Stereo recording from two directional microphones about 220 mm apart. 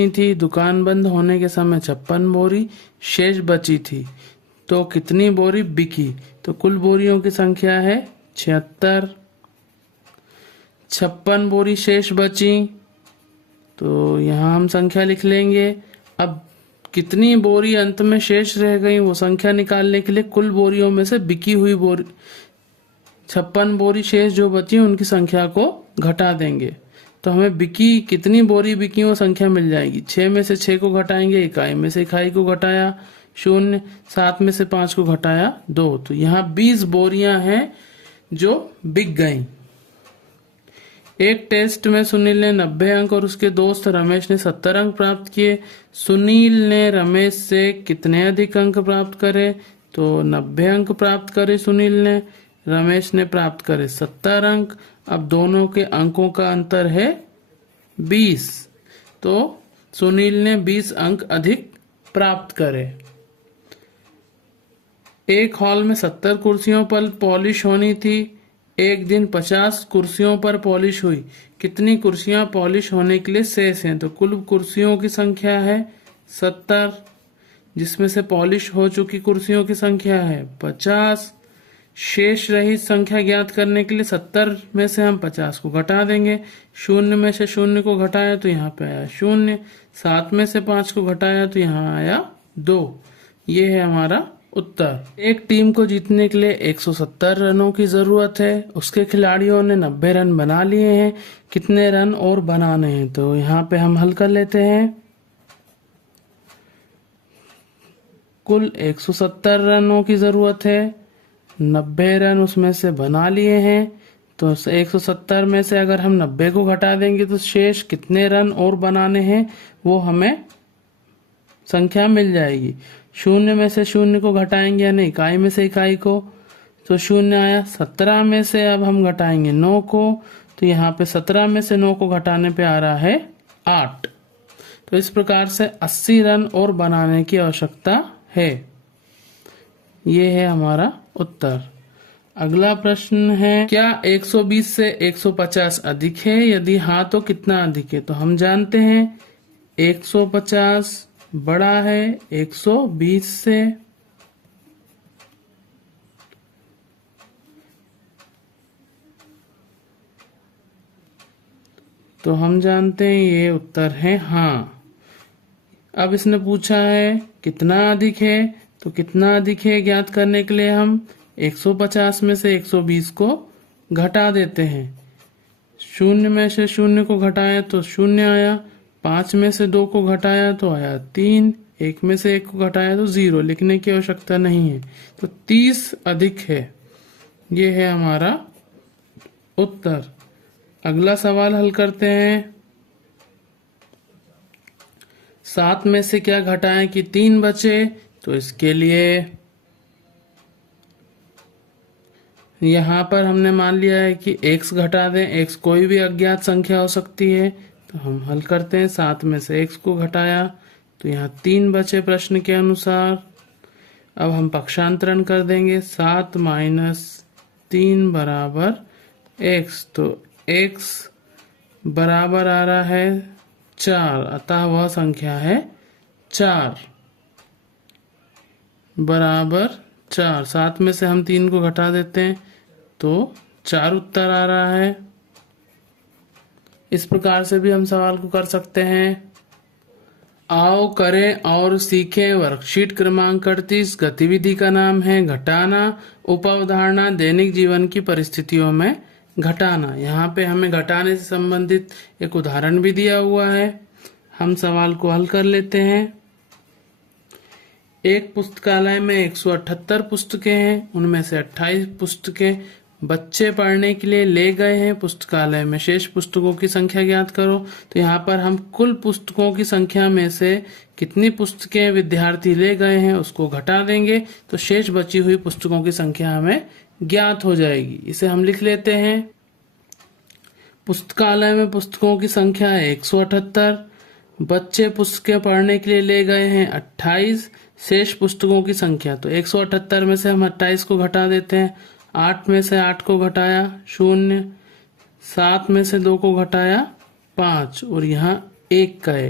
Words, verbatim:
थी, दुकान बंद होने के समय छप्पन बोरी शेष बची थी, तो कितनी बोरी बिकी? तो कुल बोरियों की संख्या है छिहत्तर। छप्पन बोरी शेष बची, तो यहाँ हम संख्या लिख लेंगे। अब कितनी बोरी अंत में शेष रह गई वो संख्या निकालने के लिए कुल बोरियों में से बिकी हुई बोरी छप्पन बोरी शेष जो बची उनकी संख्या को घटा देंगे, तो हमें बिकी कितनी बोरी बिकी वो संख्या मिल जाएगी। छह में से छह को घटाएंगे, इकाई में से इकाई को घटाया शून्य, सात में से पांच को घटाया दो, तो यहाँ बीस बोरियां हैं जो बिक गईं। एक टेस्ट में सुनील ने नब्बे अंक और उसके दोस्त रमेश ने सत्तर अंक प्राप्त किए। सुनील ने रमेश से कितने अधिक अंक प्राप्त करे? तो नब्बे अंक प्राप्त करे सुनील ने, रमेश ने प्राप्त करे सत्तर अंक। अब दोनों के अंकों का अंतर है बीस, तो सुनील ने बीस अंक अधिक प्राप्त करे। एक हॉल में सत्तर कुर्सियों पर पॉलिश होनी थी, एक दिन पचास कुर्सियों पर पॉलिश हुई, कितनी कुर्सियां पॉलिश होने के लिए शेष हैं? तो कुल कुर्सियों की संख्या है सत्तर, जिसमें से पॉलिश हो चुकी कुर्सियों की संख्या है पचास। शेष रहित संख्या ज्ञात करने के लिए सत्तर में से हम पचास को घटा देंगे, शून्य में से शून्य को घटाया तो यहाँ पे आया शून्य, सात में से पांच को घटाया तो यहाँ आया दो। ये है हमारा उत्तर। एक टीम को जीतने के लिए एक सौ सत्तर रनों की जरूरत है, उसके खिलाड़ियों ने नब्बे रन बना लिए हैं, कितने रन और बनाने हैं? तो यहाँ पे हम हल कर लेते हैं। कुल एक सौ सत्तर रनों की जरूरत है, नब्बे रन उसमें से बना लिए हैं, तो एक सौ सत्तर में से अगर हम नब्बे को घटा देंगे तो शेष कितने रन और बनाने हैं वो हमें संख्या मिल जाएगी। शून्य में से शून्य को घटाएंगे यानी इकाई में से इकाई को, तो शून्य आया। सत्रह में से अब हम घटाएंगे नौ को, तो यहाँ पे सत्रह में से नौ को घटाने पे आ रहा है आठ। तो इस प्रकार से अस्सी रन और बनाने की आवश्यकता है। ये है हमारा उत्तर। अगला प्रश्न है, क्या एक सौ बीस से एक सौ पचास अधिक है? यदि हाँ तो कितना अधिक है? तो हम जानते हैं एक सौ पचास बड़ा है एक सौ बीस से। तो हम जानते हैं ये उत्तर है हाँ। अब इसने पूछा है कितना अधिक है, तो कितना अधिक है ज्ञात करने के लिए हम एक सौ पचास में से एक सौ बीस को घटा देते हैं। शून्य में से शून्य को घटाया तो शून्य आया, पांच में से दो को घटाया तो आया तीन, एक में से एक को घटाया तो जीरो। लिखने की आवश्यकता नहीं है, तो तीस अधिक है। ये है हमारा उत्तर। अगला सवाल हल करते हैं। सात में से क्या घटाएं कि तीन बचे? तो इसके लिए यहाँ पर हमने मान लिया है कि एक्स घटा दें। एक्स कोई भी अज्ञात संख्या हो सकती है, तो हम हल करते हैं। सात में से एक्स को घटाया तो यहाँ तीन बचे प्रश्न के अनुसार। अब हम पक्षांतरण कर देंगे। सात माइनस तीन बराबर एक्स, तो एक्स बराबर आ रहा है चार, अतः वह संख्या है चार बराबर चार। सात में से हम तीन को घटा देते हैं तो चार उत्तर आ रहा है। इस प्रकार से भी हम सवाल को कर सकते हैं। आओ करें और सीखें वर्कशीट क्रमांक अड़तीस। गतिविधि का नाम है घटाना। उपअवधारणा दैनिक जीवन की परिस्थितियों में घटाना। यहाँ पे हमें घटाने से संबंधित एक उदाहरण भी दिया हुआ है। हम सवाल को हल कर लेते हैं। एक पुस्तकालय में एक सौ अठहत्तर पुस्तकें हैं, उनमें से अट्ठाईस पुस्तकें बच्चे पढ़ने के लिए ले गए हैं। पुस्तकालय में शेष पुस्तकों की संख्या ज्ञात करो। तो यहाँ पर हम कुल पुस्तकों की संख्या में से कितनी पुस्तकें विद्यार्थी ले गए हैं उसको घटा देंगे, तो शेष बची हुई पुस्तकों की संख्या हमें ज्ञात हो जाएगी। इसे हम लिख लेते हैं। पुस्तकालय में पुस्तकों की संख्या है एक सौ अठहत्तर, बच्चे पुस्तकें पढ़ने के लिए ले गए हैं अट्ठाईस, शेष पुस्तकों की संख्या। तो एक सौ अठहत्तर में से हम अट्ठाईस को घटा देते हैं। आठ में से आठ को घटाया शून्य, सात में से दो को घटाया पांच, और यहाँ एक का एक।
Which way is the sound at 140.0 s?
45° left (ahead or behind).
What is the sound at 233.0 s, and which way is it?
Speech, 50° left (ahead or behind).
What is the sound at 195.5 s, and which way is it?
Speech, 45° left (ahead or behind).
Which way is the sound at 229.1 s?
50° left (ahead or behind).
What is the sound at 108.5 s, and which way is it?
Speech, 45° left (ahead or behind).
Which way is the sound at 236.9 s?
45° left (ahead or behind).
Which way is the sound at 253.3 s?
45° left (ahead or behind).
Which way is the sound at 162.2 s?
45° left (ahead or behind).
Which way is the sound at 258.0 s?
50° left (ahead or behind).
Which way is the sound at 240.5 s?
50° left (ahead or behind).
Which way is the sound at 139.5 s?
45° left (ahead or behind).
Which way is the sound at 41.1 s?
50° left (ahead or behind).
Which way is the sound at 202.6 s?
45° left (ahead or behind).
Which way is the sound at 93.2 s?
50° left (ahead or behind).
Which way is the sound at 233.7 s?
50° left (ahead or behind).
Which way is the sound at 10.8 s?
50° left (ahead or behind).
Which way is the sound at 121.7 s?
45° left (ahead or behind).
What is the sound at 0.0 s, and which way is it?
Speech, 50° left (ahead or behind).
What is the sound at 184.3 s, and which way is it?
Speech, 45° left (ahead or behind).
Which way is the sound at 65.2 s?
50° left (ahead or behind).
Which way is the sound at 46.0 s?
50° left (ahead or behind).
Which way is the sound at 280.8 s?
45° left (ahead or behind).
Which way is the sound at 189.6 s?
45° left (ahead or behind).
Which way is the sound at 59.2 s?
50° left (ahead or behind).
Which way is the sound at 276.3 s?
45° left (ahead or behind).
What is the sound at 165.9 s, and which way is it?
Speech, 45° left (ahead or behind).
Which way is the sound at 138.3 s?
45° left (ahead or behind).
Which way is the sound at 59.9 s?
50° left (ahead or behind).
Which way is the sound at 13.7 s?
50° left (ahead or behind).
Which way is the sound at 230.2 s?
50° left (ahead or behind).